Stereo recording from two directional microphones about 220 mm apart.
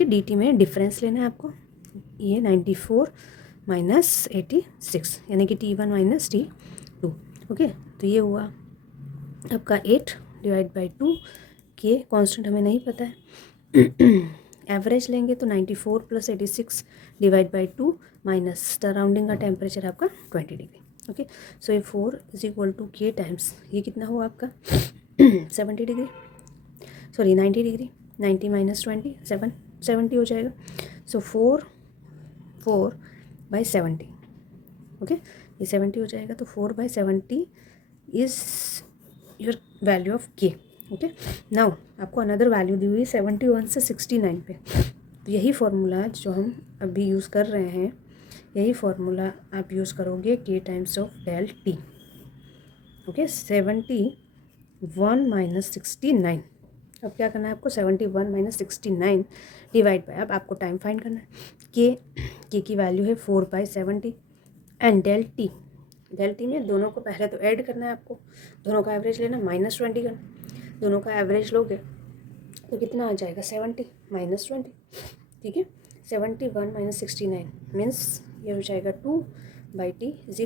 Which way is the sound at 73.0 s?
25° left (ahead or behind).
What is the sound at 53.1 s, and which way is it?
A woman's voice, 35° left (ahead or behind).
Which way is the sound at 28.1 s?
35° left (ahead or behind).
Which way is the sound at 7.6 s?
45° left (ahead or behind).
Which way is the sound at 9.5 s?
40° left (ahead or behind).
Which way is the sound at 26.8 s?
35° left (ahead or behind).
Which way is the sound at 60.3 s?
35° left (ahead or behind).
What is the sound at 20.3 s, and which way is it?
A woman's voice, 45° left (ahead or behind).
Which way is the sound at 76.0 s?
30° left (ahead or behind).